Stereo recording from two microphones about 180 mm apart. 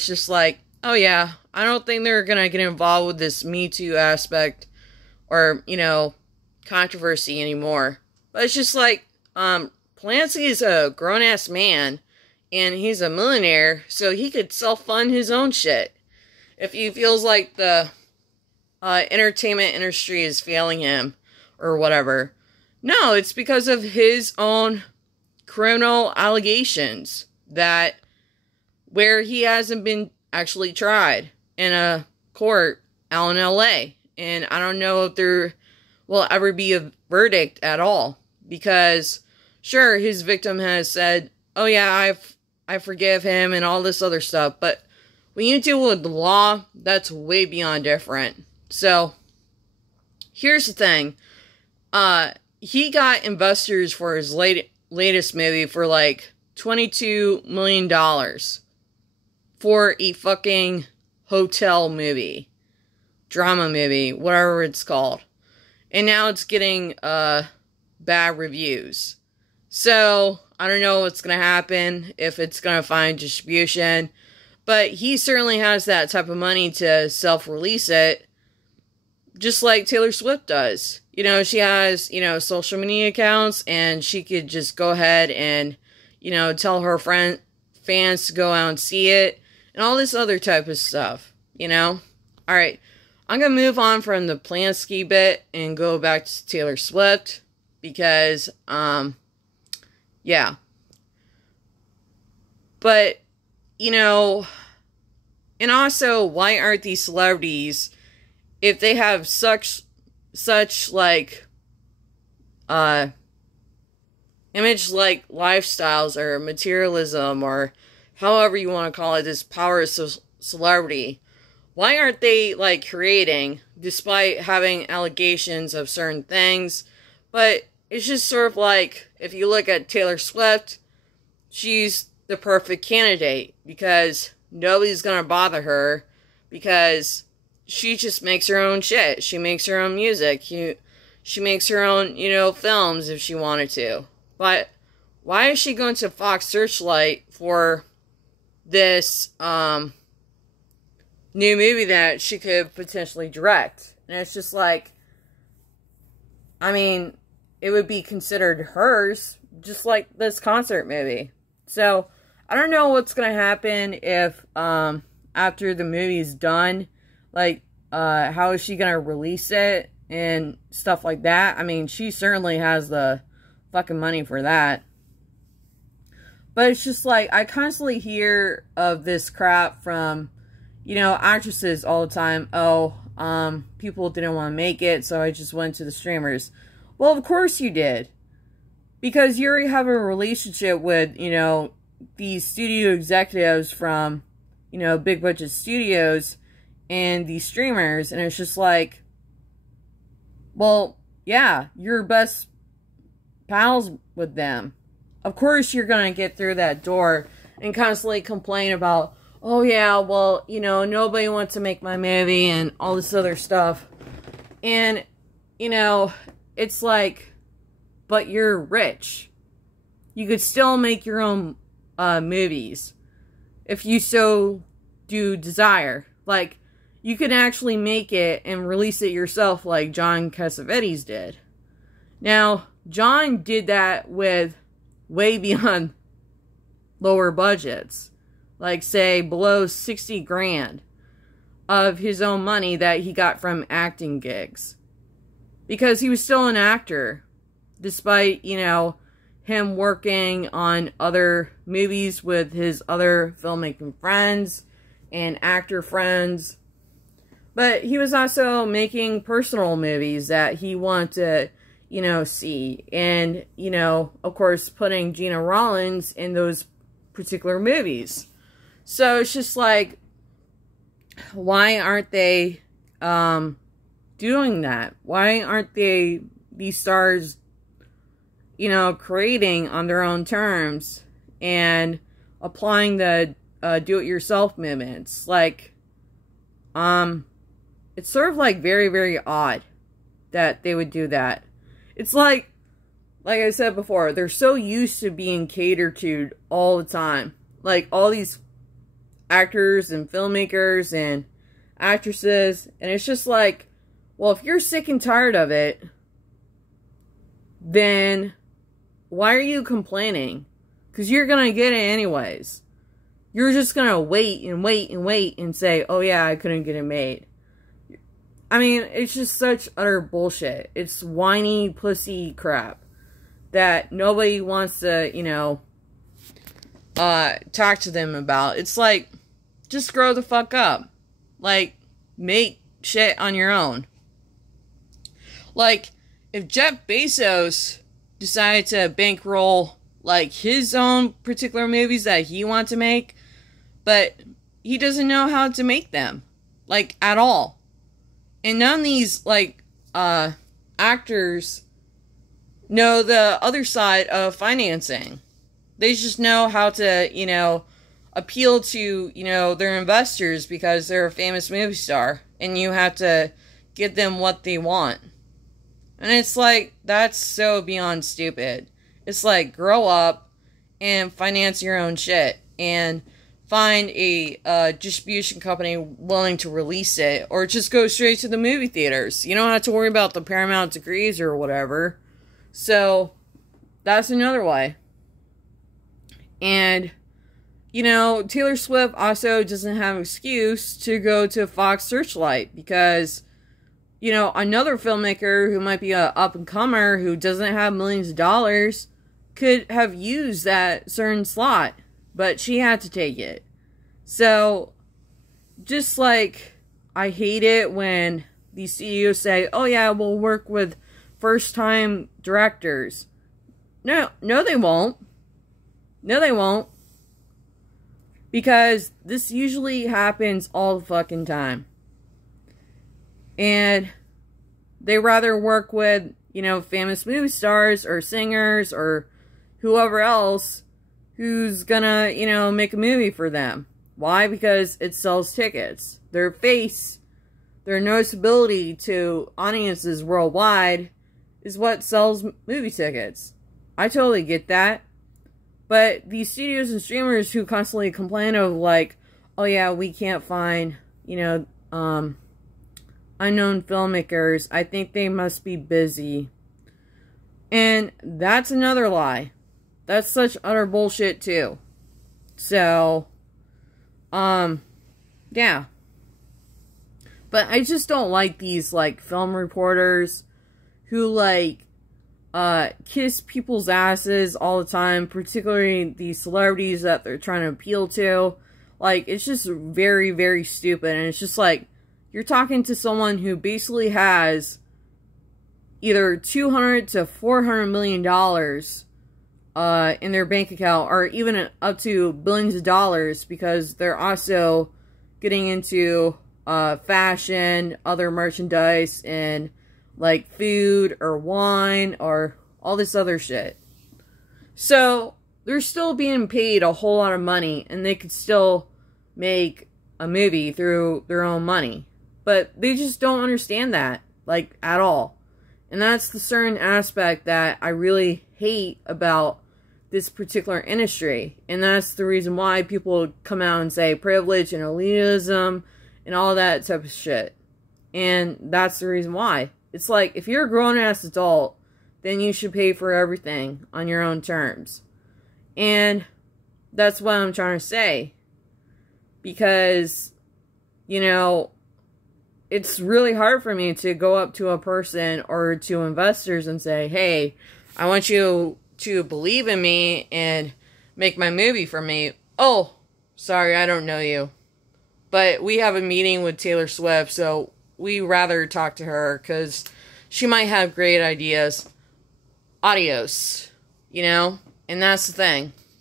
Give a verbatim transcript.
It's just like, oh yeah, I don't think they're gonna get involved with this Me Too aspect or, you know, controversy anymore. But it's just like, um, Polanski is a grown-ass man, and he's a millionaire, so he could self-fund his own shit. If he feels like the uh, entertainment industry is failing him, or whatever. No, it's because of his own criminal allegations that, where he hasn't been actually tried in a court out in L A. And I don't know if there will ever be a verdict at all. Because, sure, his victim has said, oh yeah, I've, I forgive him and all this other stuff. But when you deal with the law, that's way beyond different. So, here's the thing. Uh, he got investors for his late, latest movie for like twenty-two million dollars for a fucking hotel movie, drama movie, whatever it's called. And now it's getting, uh, bad reviews. So, I don't know what's going to happen, if it's going to find distribution. But he certainly has that type of money to self-release it. Just like Taylor Swift does. You know, she has, you know, social media accounts, and she could just go ahead and, you know, tell her friend, fans to go out and see it, and all this other type of stuff, you know? Alright, I'm gonna move on from the Polanski bit and go back to Taylor Swift, because, um, yeah. But, you know, and also, why aren't these celebrities, if they have such, such, like, uh, image, like, lifestyles, or materialism, or however you want to call it, this power of celebrity, why aren't they, like, creating, despite having allegations of certain things? But it's just sort of like, if you look at Taylor Swift, she's the perfect candidate, because nobody's gonna bother her, because she just makes her own shit. She makes her own music. She, she makes her own, you know, films if she wanted to. But why is she going to Fox Searchlight for this um, new movie that she could potentially direct? And it's just like, I mean, it would be considered hers, just like this concert movie. So, I don't know what's going to happen if, um, after the movie's done, like, uh, how is she going to release it and stuff like that? I mean, she certainly has the fucking money for that. But it's just like, I constantly hear of this crap from, you know, actresses all the time. Oh, um, people didn't want to make it, so I just went to the streamers. Well, of course you did. Because you already have a relationship with, you know, these studio executives from, you know, big budget studios and these streamers, and it's just like, well, yeah, you're best pals with them. Of course you're gonna get through that door and constantly complain about, oh yeah, well, you know, nobody wants to make my movie and all this other stuff. And, you know, it's like, but you're rich. You could still make your own uh, movies if you so do desire. Like, you can actually make it and release it yourself like John Cassavetes did. Now, John did that with way beyond lower budgets. Like, say, below sixty grand of his own money that he got from acting gigs. Because he was still an actor. Despite, you know, him working on other movies with his other filmmaking friends and actor friends. But he was also making personal movies that he wanted to, you know, see. And, you know, of course, putting Gena Rowlands in those particular movies. So it's just like, why aren't they um, doing that? Why aren't they, these stars, you know, creating on their own terms and applying the uh, do-it-yourself movements? Like, Um, it's sort of like very, very odd that they would do that. It's like, like I said before, they're so used to being catered to all the time. Like, all these actors and filmmakers and actresses, and it's just like, well, if you're sick and tired of it, then why are you complaining? Because you're going to get it anyways. You're just going to wait and wait and wait and say, oh yeah, I couldn't get it made. I mean, it's just such utter bullshit. It's whiny, pussy crap that nobody wants to, you know, uh, talk to them about. It's like, just grow the fuck up. Like, make shit on your own. Like, if Jeff Bezos decided to bankroll, like, his own particular movies that he wants to make, but he doesn't know how to make them. Like, at all. And none of these, like, uh, actors know the other side of financing. They just know how to, you know, appeal to, you know, their investors because they're a famous movie star. And you have to give them what they want. And it's like, that's so beyond stupid. It's like, grow up and finance your own shit. And find a uh, distribution company willing to release it. Or just go straight to the movie theaters. You don't have to worry about the Paramount degrees or whatever. So, that's another way. And, you know, Taylor Swift also doesn't have an excuse to go to Fox Searchlight. Because, you know, another filmmaker who might be an up-and-comer who doesn't have millions of dollars could have used that certain slot. But she had to take it. So, just like, I hate it when these C E Os say, oh yeah, we'll work with first-time directors. No, no they won't. No they won't. Because this usually happens all the fucking time. And they rather work with, you know, famous movie stars or singers or whoever else who's gonna, you know, make a movie for them. Why? Because it sells tickets. Their face, their noticeability to audiences worldwide is what sells movie tickets. I totally get that. But these studios and streamers who constantly complain of like, oh yeah, we can't find, you know, um, unknown filmmakers. I think they must be busy. And that's another lie. That's such utter bullshit, too. So, um, yeah. But I just don't like these, like, film reporters who, like, uh, kiss people's asses all the time, particularly these celebrities that they're trying to appeal to. Like, it's just very, very stupid. And it's just like, you're talking to someone who basically has either two hundred to four hundred million dollars Uh, in their bank account, or even up to billions of dollars, because they're also getting into uh, fashion, other merchandise, and like food or wine or all this other shit. So they're still being paid a whole lot of money, and they could still make a movie through their own money. But they just don't understand that, like, at all. And that's the certain aspect that I really hate about this particular industry. And that's the reason why people come out and say privilege and elitism and all that type of shit. And that's the reason why. It's like, if you're a grown-ass adult, then you should pay for everything on your own terms. And that's what I'm trying to say. Because, you know, it's really hard for me to go up to a person or to investors and say, hey, I want you to believe in me and make my movie for me. Oh, sorry, I don't know you. But we have a meeting with Taylor Swift, so we rather talk to her because she might have great ideas. Adios. You know? And that's the thing.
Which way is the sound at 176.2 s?
10° left (ahead or behind).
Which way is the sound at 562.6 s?
5° left (ahead or behind).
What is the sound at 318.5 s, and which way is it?
Speech, 10° left (ahead or behind).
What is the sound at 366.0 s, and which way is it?
Speech, centre (ahead or behind).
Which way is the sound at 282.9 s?
10° left (ahead or behind).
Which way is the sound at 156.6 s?
20° left (ahead or behind).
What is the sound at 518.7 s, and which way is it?
Speech, 10° left (ahead or behind).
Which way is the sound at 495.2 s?
10° left (ahead or behind).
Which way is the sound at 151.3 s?
10° left (ahead or behind).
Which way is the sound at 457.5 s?
10° left (ahead or behind).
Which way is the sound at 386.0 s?
Centre (ahead or behind).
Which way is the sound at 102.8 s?
5° left (ahead or behind).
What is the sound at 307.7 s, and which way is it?
Speech, 10° left (ahead or behind).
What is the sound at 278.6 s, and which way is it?
Speech, 10° left (ahead or behind).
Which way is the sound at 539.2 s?
10° left (ahead or behind).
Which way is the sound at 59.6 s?
10° left (ahead or behind).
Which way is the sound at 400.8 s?
Centre (ahead or behind).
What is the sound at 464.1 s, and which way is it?
Speech, 5° left (ahead or behind).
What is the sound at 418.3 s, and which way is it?
A woman's voice, 5° left (ahead or behind).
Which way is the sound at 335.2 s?
5° left (ahead or behind).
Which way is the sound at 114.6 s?
10° left (ahead or behind).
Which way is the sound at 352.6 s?
10° left (ahead or behind).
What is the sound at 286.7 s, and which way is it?
Speech, 10° left (ahead or behind).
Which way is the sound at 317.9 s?
10° left (ahead or behind).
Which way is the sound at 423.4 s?
5° left (ahead or behind).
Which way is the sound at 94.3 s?
10° left (ahead or behind).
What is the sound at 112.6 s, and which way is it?
Speech, 10° left (ahead or behind).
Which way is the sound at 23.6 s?
10° left (ahead or behind).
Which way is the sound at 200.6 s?
10° left (ahead or behind).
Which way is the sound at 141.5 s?
5° left (ahead or behind).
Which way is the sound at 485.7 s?
10° left (ahead or behind).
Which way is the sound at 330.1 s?
10° left (ahead or behind).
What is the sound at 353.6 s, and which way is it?
Speech, 5° left (ahead or behind).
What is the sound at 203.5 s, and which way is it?
Speech, 10° left (ahead or behind).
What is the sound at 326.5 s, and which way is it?
Speech, 10° left (ahead or behind).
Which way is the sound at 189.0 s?
10° left (ahead or behind).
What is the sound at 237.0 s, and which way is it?
Speech, 5° left (ahead or behind).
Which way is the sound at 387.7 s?
Centre (ahead or behind).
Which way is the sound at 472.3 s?
10° left (ahead or behind).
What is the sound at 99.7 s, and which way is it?
Clicking, 10° left (ahead or behind).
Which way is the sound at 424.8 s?
10° left (ahead or behind).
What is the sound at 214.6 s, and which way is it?
Speech, 10° left (ahead or behind).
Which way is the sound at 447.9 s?
10° left (ahead or behind).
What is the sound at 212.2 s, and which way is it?
Speech, 5° left (ahead or behind).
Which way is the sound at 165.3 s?
5° left (ahead or behind).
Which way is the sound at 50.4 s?
10° left (ahead or behind).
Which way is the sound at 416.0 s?
10° left (ahead or behind).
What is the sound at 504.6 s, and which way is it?
Speech, 5° left (ahead or behind).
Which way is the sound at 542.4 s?
10° left (ahead or behind).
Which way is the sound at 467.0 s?
10° left (ahead or behind).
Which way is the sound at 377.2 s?
5° left (ahead or behind).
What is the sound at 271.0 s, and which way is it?
Speech, centre (ahead or behind).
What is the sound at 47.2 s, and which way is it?
Speech, 5° left (ahead or behind).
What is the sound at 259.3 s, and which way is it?
Speech, 10° left (ahead or behind).